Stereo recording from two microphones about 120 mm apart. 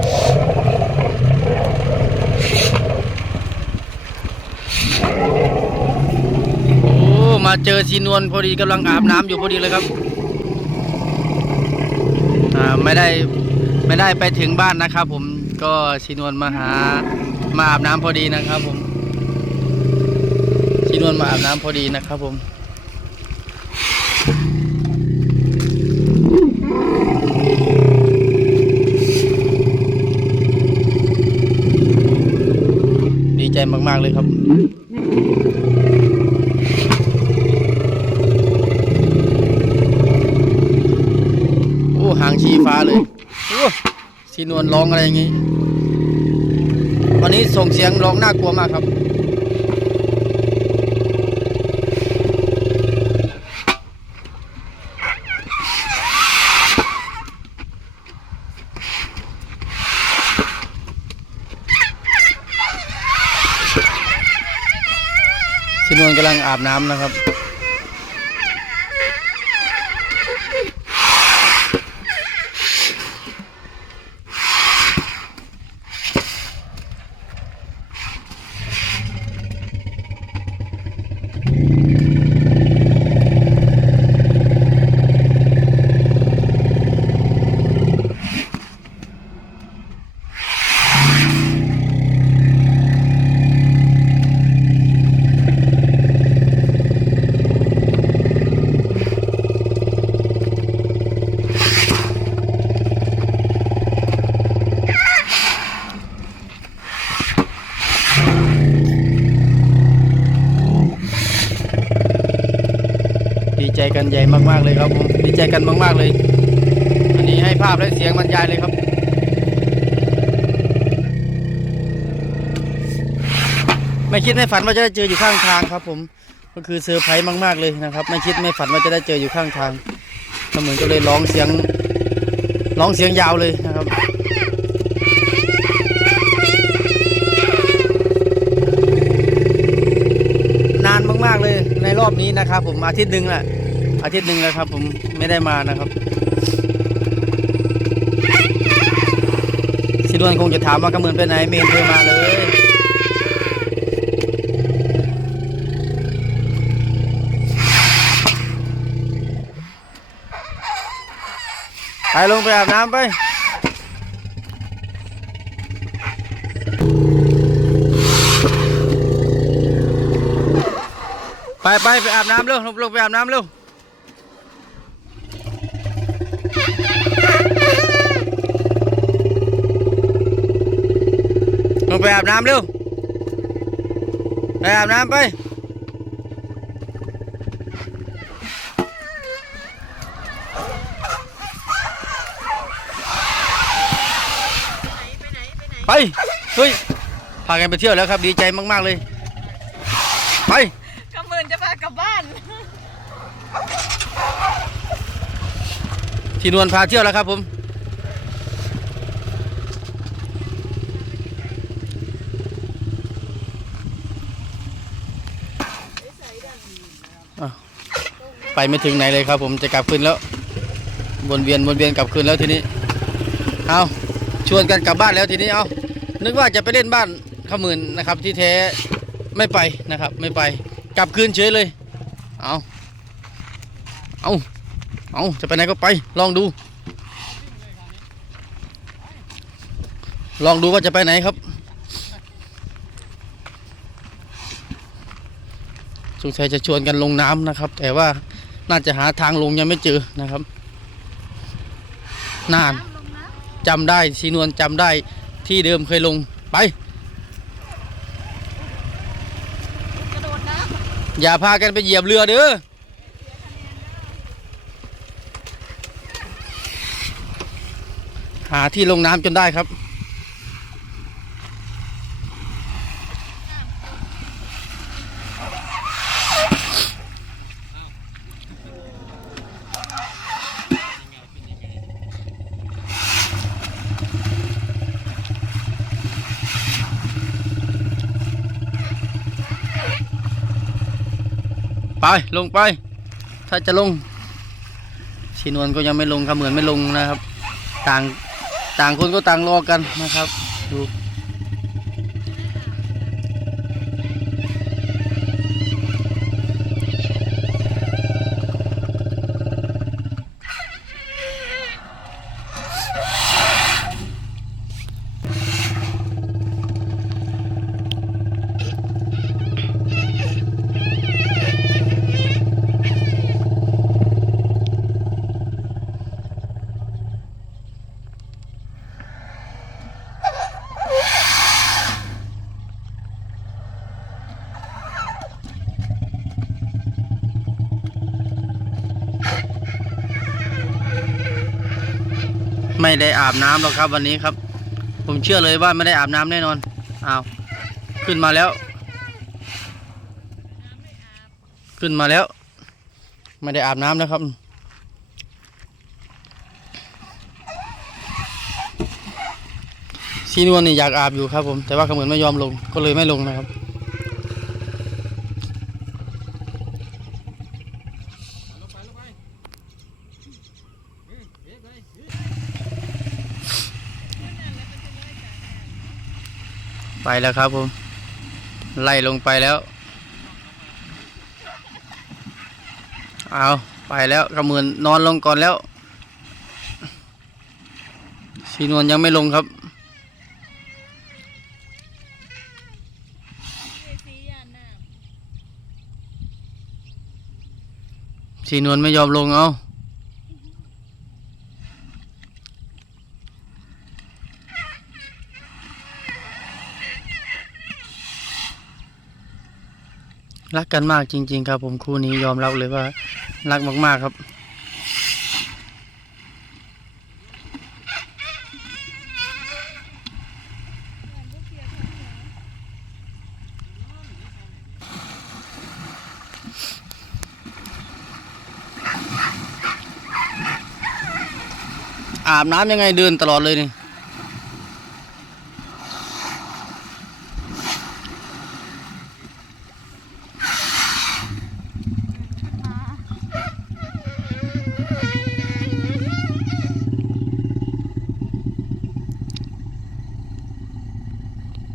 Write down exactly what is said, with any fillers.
มาเจอชีนวลพอดีกำลังอาบน้ำอยู่พอดีเลยครับอ่าไม่ได้ไม่ได้ไปถึงบ้านนะครับผมก็ชีนวลมาหามาอาบน้ำพอดีนะครับผมชีนวลมาอาบน้ำพอดีนะครับผมดีใจมากๆเลยครับหางชี้ฟ้าเลยโอ้ชีนวลร้องอะไรอย่างงี้วันนี้ส่งเสียงร้องน่ากลัวมากครับชีนวลกำลังอาบน้ำนะครับดีใจกันใหญ่มากๆเลยครับผมดีใจกันมากๆเลยอันนี้ให้ภาพและเสียงบรรยายเลยครับไม่คิดไม่ฝันว่าจะได้เจออยู่ข้างทางครับผมก็คือเซอร์ไพรส์มากๆเลยนะครับไม่คิดไม่ฝันว่าจะได้เจออยู่ข้างทางก็เหมือนก็เลยร้องเสียงร้องเสียงยาวเลยนะครับนานมากๆเลยในรอบนี้นะครับผมอาทิตย์หนึ่งแหละอาทิตย์หนึ่งแล้วครับผมไม่ได้มานะครับชีนวลคงจะถามว่ากำเนิดไปไหนเมนเธอมาเลยไปลงไปอาบน้ำไปไปไปไปอาบน้ำเร็วลงลงไปอาบน้ำเร็วลงไปอาบน้ำเร็วไปอาบน้ำไปไปเฮ้ยพากันไปเที่ยวแล้วครับดีใจมากๆเลยไปกำเนิดจะพากลับบ้านชีนวลพาเที่ยวแล้วครับผมไปไม่ถึงไหนเลยครับผมจะกลับคืนแล้ววนเวียนวนเวียนกลับคืนแล้วทีนี้เอาชวนกันกลับบ้านแล้วทีนี้เอานึกว่าจะไปเล่นบ้านขมื่นนะครับที่แท้ไม่ไปนะครับไม่ไปกลับคืนเฉยเลยเอาเอาเอาจะไปไหนก็ไปลองดู ลองดูว่าจะไปไหนครับสงสัยจะชวนกันลงน้ำนะครับแต่ว่าน่าจะหาทางลงยังไม่เจอนะครับนานจำได้สีนวลจำได้ที่เดิมเคยลงไปอย่าพากันไปเหยียบเรือเด้อหาที่ลงน้ำจนได้ครับไปลงไปถ้าจะลงสีนวลก็ยังไม่ลงครับเหมือนไม่ลงนะครับต่างต่างคนก็ต่างรอกันนะครับดูไม่ได้อาบน้ำหรอกครับวันนี้ครับผมเชื่อเลยว่าไม่ได้อาบน้ำแน่นอนอ้าวขึ้นมาแล้วขึ้นมาแล้วไม่ได้อาบน้ำแล้วครับสีนวลนี่อยากอาบอยู่ครับผมแต่ว่าเขาเหมือนไม่ยอมลงก็เลยไม่ลงนะครับไปแล้วครับผมไล่ลงไปแล้วเอาไปแล้วกระเหมือนนอนลงก่อนแล้วสีนวลยังไม่ลงครับสีนวลไม่ยอมลงเอารักกันมากจริงๆครับผมคู่นี้ยอมรับเลยว่ารักมากๆครับอาบน้ำยังไงเดินตลอดเลยนี่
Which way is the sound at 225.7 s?
Centre (ahead or behind).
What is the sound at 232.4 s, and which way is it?
Speech, 30° left (ahead or behind).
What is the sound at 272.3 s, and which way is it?
Boat, 15° left (ahead or behind).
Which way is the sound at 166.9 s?
15° left (ahead or behind).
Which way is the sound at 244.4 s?
10° left (ahead or behind).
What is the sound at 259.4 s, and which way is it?
Vehicle, 45° right (ahead or behind).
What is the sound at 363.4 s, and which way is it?
Vehicle, 10° left (ahead or behind).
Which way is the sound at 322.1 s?
10° left (ahead or behind).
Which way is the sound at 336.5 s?
20° left (ahead or behind).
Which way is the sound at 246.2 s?
45° left (ahead or behind).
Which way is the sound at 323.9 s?
35° left (ahead or behind).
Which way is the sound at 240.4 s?
35° left (ahead or behind).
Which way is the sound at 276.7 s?
15° left (ahead or behind).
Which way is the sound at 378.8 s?
25° left (ahead or behind).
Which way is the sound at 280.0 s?
5° right (ahead or behind).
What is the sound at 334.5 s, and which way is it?
Turkey, 30° left (ahead or behind).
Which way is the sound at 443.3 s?
10° left (ahead or behind).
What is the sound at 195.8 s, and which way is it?
Speech, 15° left (ahead or behind).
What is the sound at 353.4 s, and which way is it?
A man's voice, 40° left (ahead or behind).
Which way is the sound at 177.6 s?
5° left (ahead or behind).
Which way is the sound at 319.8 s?
25° left (ahead or behind).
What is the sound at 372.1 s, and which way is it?
Vehicle, 5° left (ahead or behind).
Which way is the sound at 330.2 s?
30° left (ahead or behind).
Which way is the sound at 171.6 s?
35° left (ahead or behind).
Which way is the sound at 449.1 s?
10° right (ahead or behind).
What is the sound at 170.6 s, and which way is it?
Roaring cats, 10° left (ahead or behind).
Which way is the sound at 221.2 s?
25° left (ahead or behind).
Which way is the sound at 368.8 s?
70° left (ahead or behind).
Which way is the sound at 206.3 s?
15° left (ahead or behind).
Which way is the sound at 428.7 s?
15° left (ahead or behind).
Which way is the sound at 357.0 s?
10° left (ahead or behind).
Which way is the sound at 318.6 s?
30° left (ahead or behind).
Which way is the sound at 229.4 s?
50° left (ahead or behind).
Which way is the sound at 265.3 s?
50° right (ahead or behind).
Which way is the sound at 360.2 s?
30° left (ahead or behind).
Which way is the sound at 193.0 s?
Centre (ahead or behind).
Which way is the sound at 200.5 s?
15° left (ahead or behind).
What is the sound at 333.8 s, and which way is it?
Vehicle, 20° left (ahead or behind).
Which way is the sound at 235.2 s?
20° left (ahead or behind).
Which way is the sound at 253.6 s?
40° left (ahead or behind).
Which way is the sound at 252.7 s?
10° left (ahead or behind).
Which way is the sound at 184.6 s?
25° left (ahead or behind).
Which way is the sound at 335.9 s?
35° left (ahead or behind).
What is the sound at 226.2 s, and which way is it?
Speech, 40° left (ahead or behind).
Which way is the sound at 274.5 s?
10° left (ahead or behind).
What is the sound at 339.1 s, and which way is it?
Vehicle, 15° left (ahead or behind).